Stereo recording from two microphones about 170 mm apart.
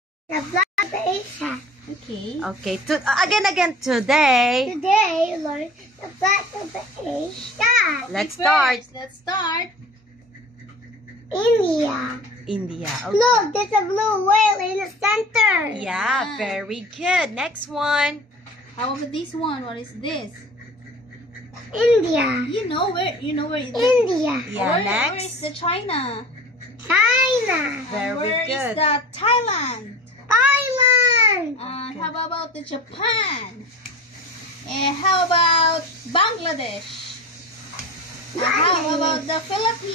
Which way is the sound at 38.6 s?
30° left (ahead or behind).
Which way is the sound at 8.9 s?
25° left (ahead or behind).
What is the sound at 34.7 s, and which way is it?
A child's voice, 30° left (ahead or behind).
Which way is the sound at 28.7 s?
35° left (ahead or behind).